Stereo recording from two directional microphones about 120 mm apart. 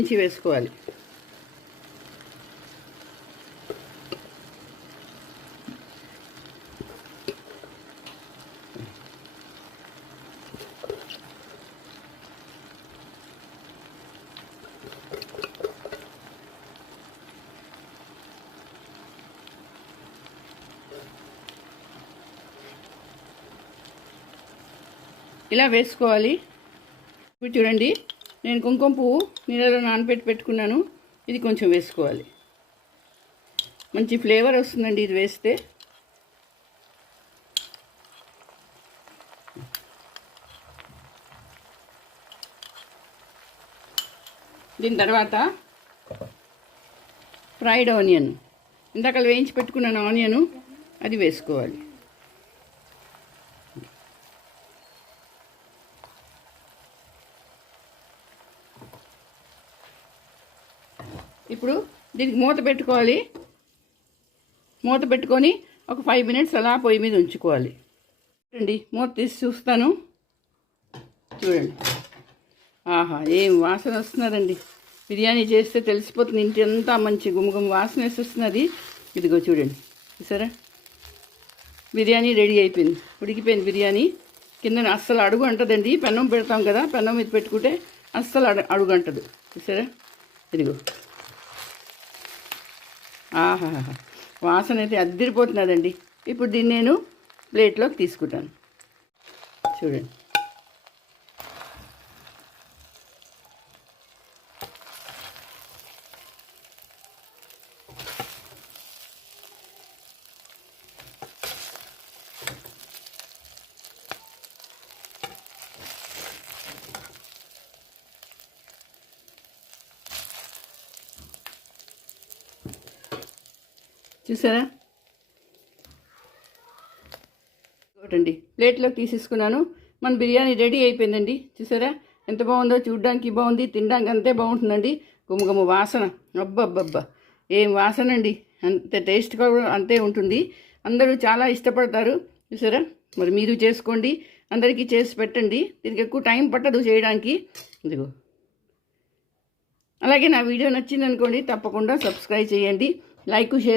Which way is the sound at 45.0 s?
45° left (ahead or behind).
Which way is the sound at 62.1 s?
80° left.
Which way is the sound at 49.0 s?
90° left.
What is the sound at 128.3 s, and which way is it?
Speech, 50° left (ahead or behind).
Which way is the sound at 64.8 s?
55° left (ahead or behind).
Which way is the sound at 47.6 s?
55° left (ahead or behind).